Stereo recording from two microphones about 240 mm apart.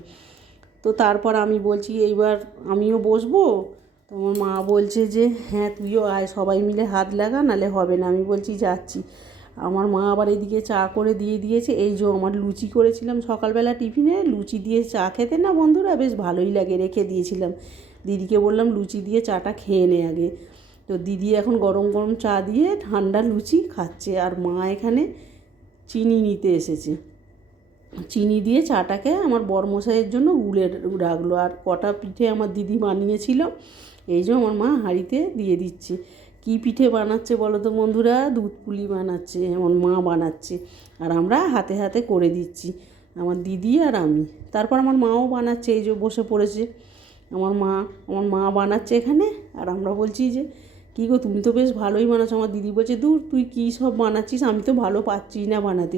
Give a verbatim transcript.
তো তারপর আমি বলছি এইবার আমিও বসবো। তো আমার মা বলছে যে হ্যাঁ তুইও আয়, সবাই মিলে হাত লাগা, নাহলে হবে না। আমি বলছি যাচ্ছি। আমার মা আবার এদিকে চা করে দিয়ে দিয়েছে। এই যে আমার লুচি করেছিলাম সকালবেলা টিফিনে, লুচি দিয়ে চা খেতে না বন্ধুরা বেশ ভালোই লাগে, রেখে দিয়েছিলাম। দিদিকে বললাম লুচি দিয়ে চাটা খেয়ে নে আগে। তো দিদি এখন গরম গরম চা দিয়ে ঠান্ডা লুচি খাচ্ছে, আর মা এখানে চিনি নিতে এসেছে। চিনি দিয়ে চাটাকে আমার বরমশাইয়ের জন্য গুলে রাখলো। আর কটা পিঠে আমার দিদি বানিয়েছিল, এই যে আমার মা হাঁড়িতে দিয়ে দিচ্ছে। কী পিঠে বানাচ্ছে বলো তো বন্ধুরা? দুধ পুলি বানাচ্ছে, আমার মা বানাচ্ছে, আর আমরা হাতে হাতে করে দিচ্ছি, আমার দিদি আর আমি। তারপর আমার মাও বানাচ্ছে, এই যে বসে পড়েছে আমার মা। আমার মা বানাচ্ছে এখানে, আর আমরা বলছি যে কী গো তুমি তো বেশ ভালোই বানাচ্ছো। আমার দিদি বলছে দূর তুই কী সব বানাচ্ছিস, আমি তো ভালো পাচ্ছি না বানাতে।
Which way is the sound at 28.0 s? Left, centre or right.
Right.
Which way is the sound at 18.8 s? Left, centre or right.
Right.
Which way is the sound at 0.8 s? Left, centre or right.
Right.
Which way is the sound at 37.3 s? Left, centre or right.
Right.